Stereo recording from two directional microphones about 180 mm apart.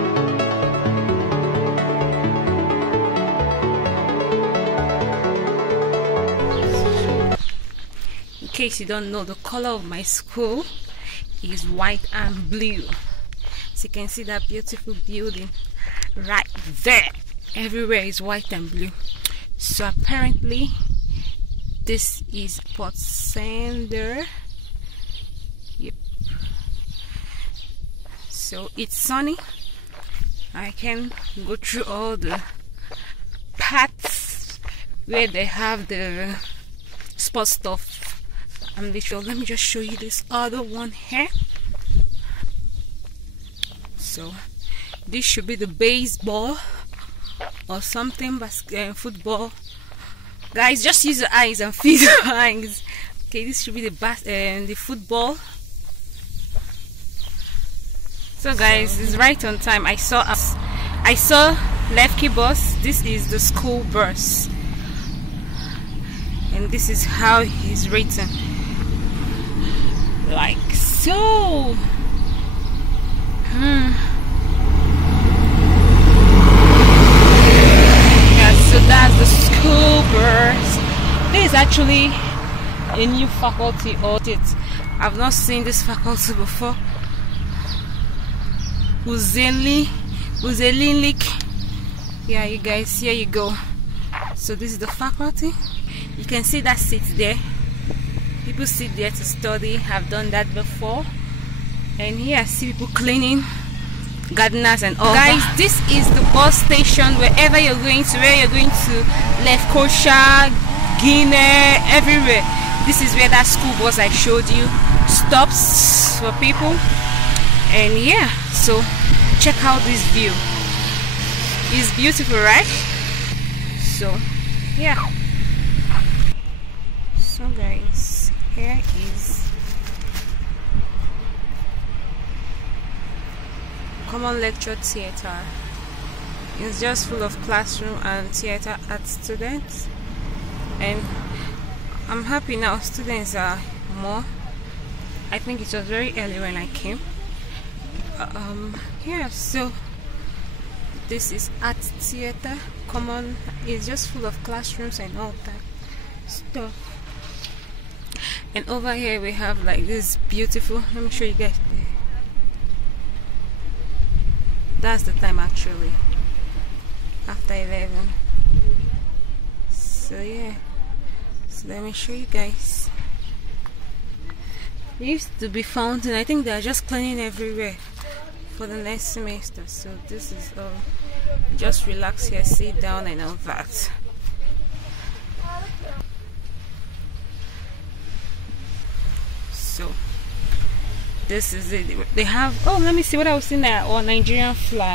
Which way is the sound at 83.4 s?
35° left (ahead or behind).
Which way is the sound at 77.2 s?
35° left (ahead or behind).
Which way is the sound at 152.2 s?
15° right (ahead or behind).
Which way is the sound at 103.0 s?
5° left (ahead or behind).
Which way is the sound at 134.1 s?
15° right (ahead or behind).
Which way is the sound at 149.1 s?
5° right (ahead or behind).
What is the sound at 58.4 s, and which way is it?
Speech, 5° right (ahead or behind).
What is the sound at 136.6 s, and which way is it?
Speech, 10° right (ahead or behind).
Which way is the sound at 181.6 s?
10° right (ahead or behind).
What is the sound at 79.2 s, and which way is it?
Music, 35° left (ahead or behind).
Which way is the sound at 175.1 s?
25° left (ahead or behind).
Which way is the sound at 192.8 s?
15° left (ahead or behind).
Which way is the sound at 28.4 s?
5° right (ahead or behind).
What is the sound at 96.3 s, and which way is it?
Speech, 10° right (ahead or behind).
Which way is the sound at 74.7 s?
25° left (ahead or behind).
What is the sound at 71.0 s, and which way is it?
Speech, 40° left (ahead or behind).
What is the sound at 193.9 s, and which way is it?
Speech, 30° left (ahead or behind).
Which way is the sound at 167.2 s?
10° right (ahead or behind).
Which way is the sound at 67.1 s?
Centre (ahead or behind).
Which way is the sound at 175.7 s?
5° left (ahead or behind).